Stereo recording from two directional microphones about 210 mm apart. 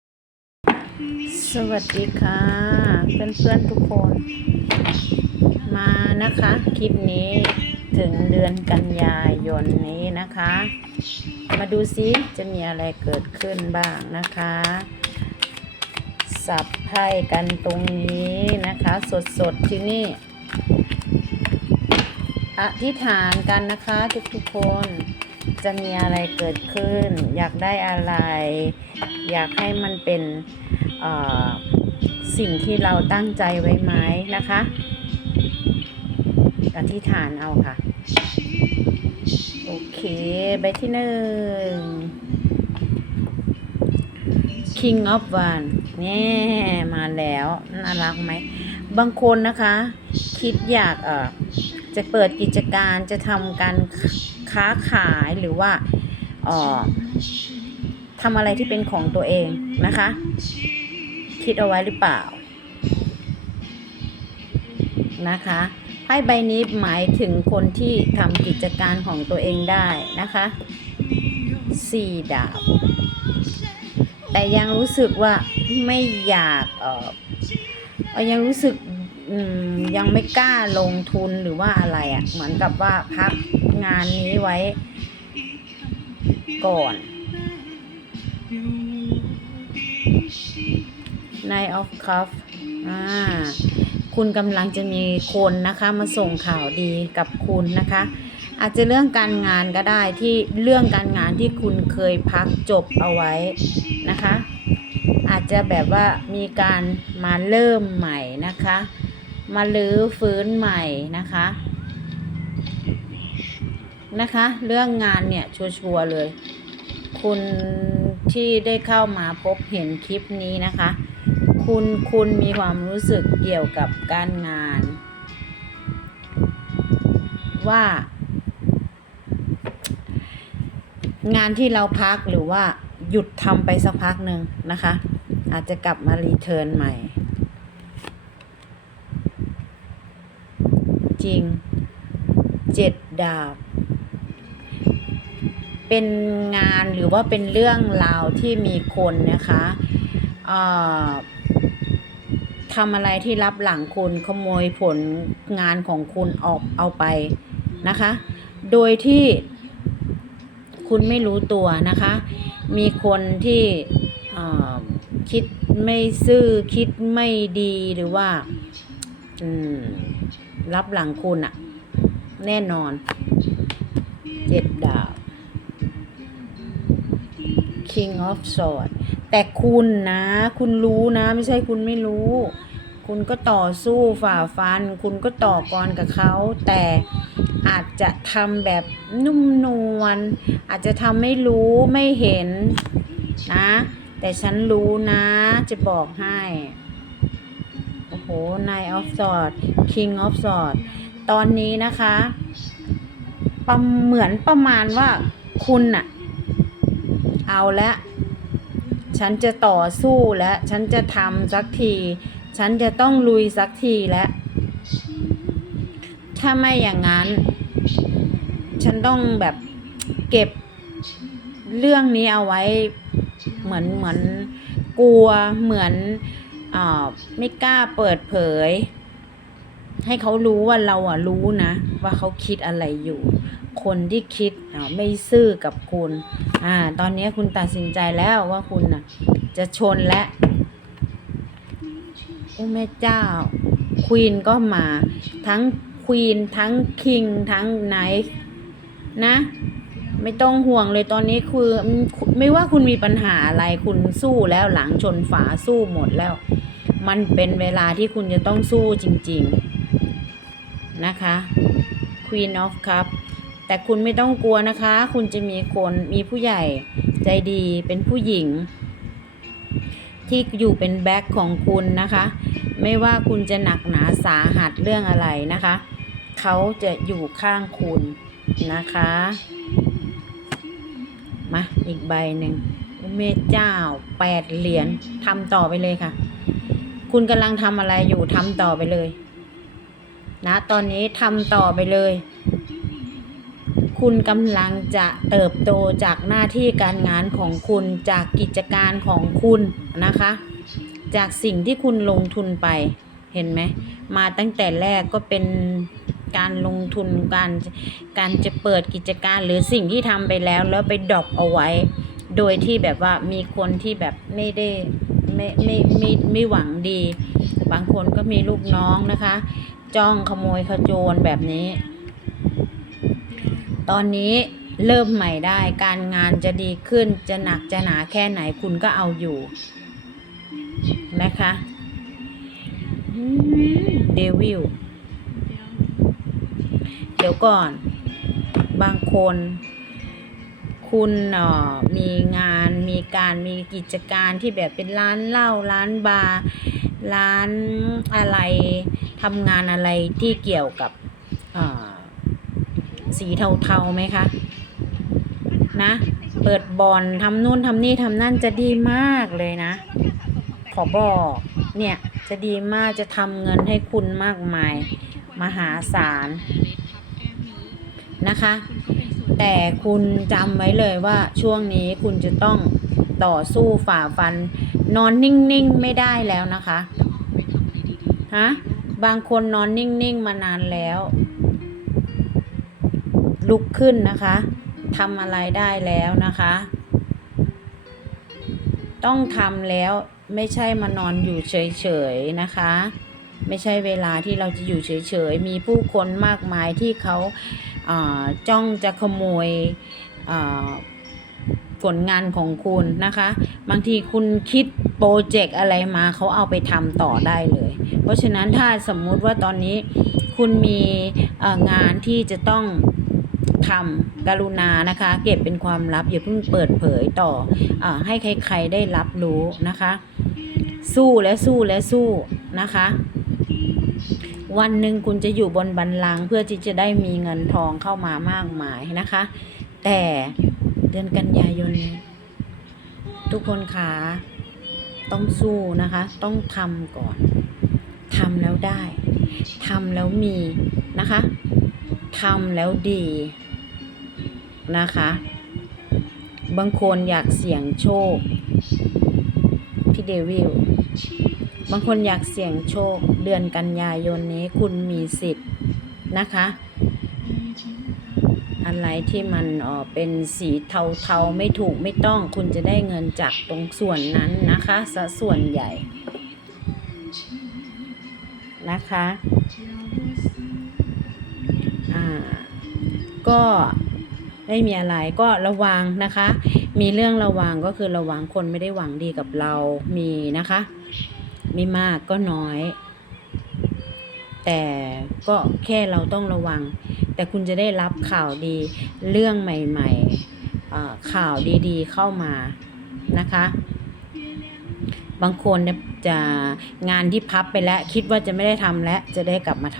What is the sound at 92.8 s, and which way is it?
Speech, 25° right (ahead or behind).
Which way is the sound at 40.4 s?
15° right (ahead or behind).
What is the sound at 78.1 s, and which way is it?
Speech, 15° right (ahead or behind).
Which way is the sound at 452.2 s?
25° right (ahead or behind).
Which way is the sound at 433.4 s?
20° right (ahead or behind).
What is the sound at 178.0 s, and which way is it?
A woman's voice, 20° right (ahead or behind).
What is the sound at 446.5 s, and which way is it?
Speech, 25° right (ahead or behind).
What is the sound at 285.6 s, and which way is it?
A woman's voice, 20° right (ahead or behind).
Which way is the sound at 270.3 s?
20° right (ahead or behind).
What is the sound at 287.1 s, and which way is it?
A woman's voice, 25° right (ahead or behind).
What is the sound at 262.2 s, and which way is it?
Speech, 25° right (ahead or behind).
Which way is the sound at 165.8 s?
20° right (ahead or behind).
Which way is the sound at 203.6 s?
15° right (ahead or behind).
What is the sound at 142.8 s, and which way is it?
Speech, 20° right (ahead or behind).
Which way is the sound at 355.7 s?
20° right (ahead or behind).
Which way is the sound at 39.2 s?
15° left (ahead or behind).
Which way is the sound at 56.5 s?
25° right (ahead or behind).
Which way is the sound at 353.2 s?
25° right (ahead or behind).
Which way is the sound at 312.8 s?
30° right (ahead or behind).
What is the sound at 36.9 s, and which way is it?
Speech, 15° right (ahead or behind).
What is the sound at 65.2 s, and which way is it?
A woman's voice, 15° right (ahead or behind).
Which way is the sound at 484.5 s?
25° right (ahead or behind).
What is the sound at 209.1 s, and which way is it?
A woman's voice, 20° right (ahead or behind).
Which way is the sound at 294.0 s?
25° right (ahead or behind).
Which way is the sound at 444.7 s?
20° right (ahead or behind).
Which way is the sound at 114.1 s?
15° right (ahead or behind).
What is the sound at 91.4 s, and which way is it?
Speech, 15° right (ahead or behind).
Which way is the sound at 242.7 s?
20° right (ahead or behind).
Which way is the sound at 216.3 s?
20° right (ahead or behind).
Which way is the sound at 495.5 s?
25° right (ahead or behind).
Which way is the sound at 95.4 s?
25° right (ahead or behind).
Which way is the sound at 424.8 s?
25° right (ahead or behind).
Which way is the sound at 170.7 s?
20° right (ahead or behind).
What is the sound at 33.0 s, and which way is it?
Speech, 15° right (ahead or behind).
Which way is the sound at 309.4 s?
25° right (ahead or behind).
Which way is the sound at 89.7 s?
15° left (ahead or behind).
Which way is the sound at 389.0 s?
25° right (ahead or behind).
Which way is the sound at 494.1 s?
15° left (ahead or behind).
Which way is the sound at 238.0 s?
20° right (ahead or behind).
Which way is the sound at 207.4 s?
20° right (ahead or behind).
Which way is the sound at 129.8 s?
15° right (ahead or behind).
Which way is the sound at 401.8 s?
25° right (ahead or behind).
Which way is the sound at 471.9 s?
30° right (ahead or behind).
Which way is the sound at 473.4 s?
30° right (ahead or behind).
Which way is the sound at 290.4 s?
20° right (ahead or behind).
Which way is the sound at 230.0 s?
20° right (ahead or behind).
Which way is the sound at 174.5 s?
20° right (ahead or behind).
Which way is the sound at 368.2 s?
20° right (ahead or behind).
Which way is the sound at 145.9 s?
20° right (ahead or behind).